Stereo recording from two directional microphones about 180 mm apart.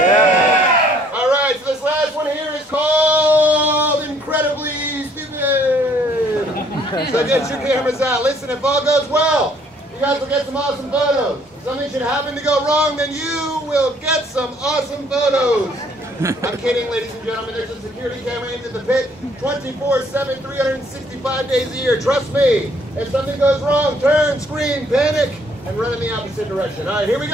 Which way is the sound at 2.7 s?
10° right (ahead or behind).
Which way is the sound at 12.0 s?
5° right (ahead or behind).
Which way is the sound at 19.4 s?
10° right (ahead or behind).